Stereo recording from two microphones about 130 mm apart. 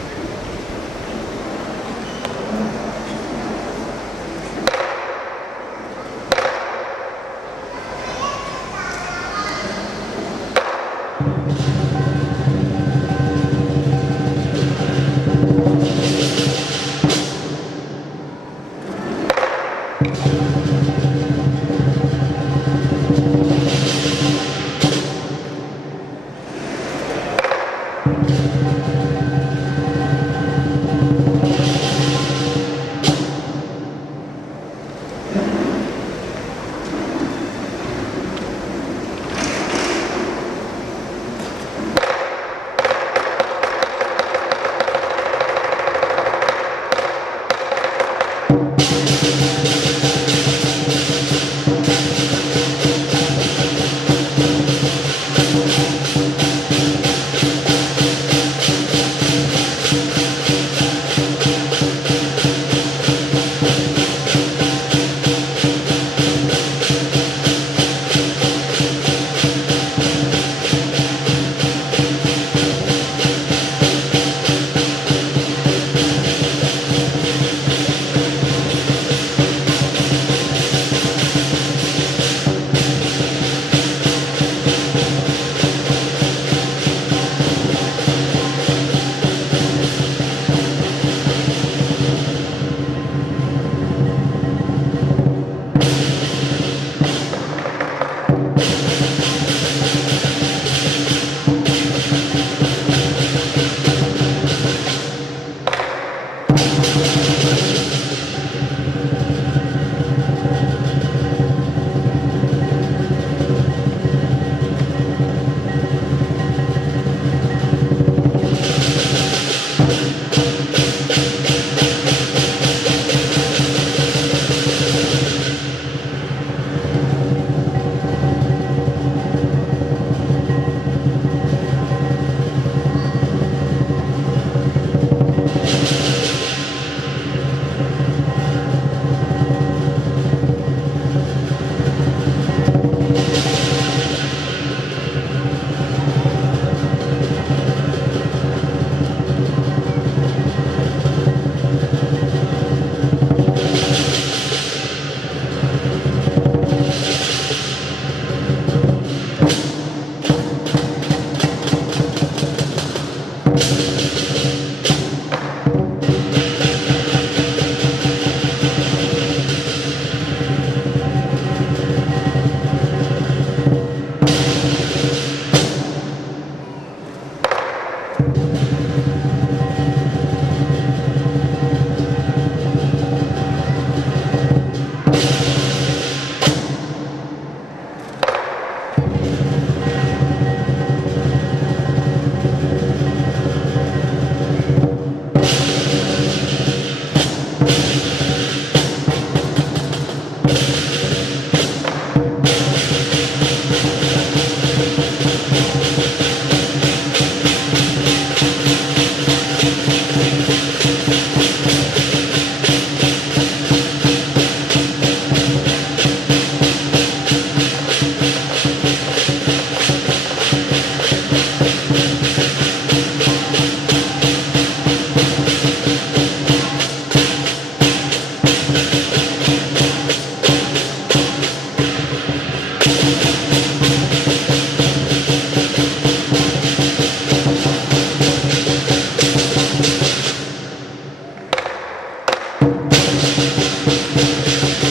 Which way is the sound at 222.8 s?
10° right (ahead or behind).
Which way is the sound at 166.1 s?
10° right (ahead or behind).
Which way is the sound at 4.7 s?
5° right (ahead or behind).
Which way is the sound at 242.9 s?
5° right (ahead or behind).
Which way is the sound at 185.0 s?
5° right (ahead or behind).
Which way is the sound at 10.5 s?
Centre (ahead or behind).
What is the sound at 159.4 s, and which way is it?
Music, 10° right (ahead or behind).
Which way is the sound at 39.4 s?
Centre (ahead or behind).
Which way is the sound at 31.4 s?
5° right (ahead or behind).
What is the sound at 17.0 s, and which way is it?
Music, 15° right (ahead or behind).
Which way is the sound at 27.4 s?
10° right (ahead or behind).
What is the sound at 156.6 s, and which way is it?
Music, 5° right (ahead or behind).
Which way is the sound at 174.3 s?
5° right (ahead or behind).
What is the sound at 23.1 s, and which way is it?
Music, 5° right (ahead or behind).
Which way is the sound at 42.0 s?
5° right (ahead or behind).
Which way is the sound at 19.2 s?
Centre (ahead or behind).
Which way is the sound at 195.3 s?
5° right (ahead or behind).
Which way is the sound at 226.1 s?
10° right (ahead or behind).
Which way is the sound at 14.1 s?
5° right (ahead or behind).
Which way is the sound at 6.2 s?
5° right (ahead or behind).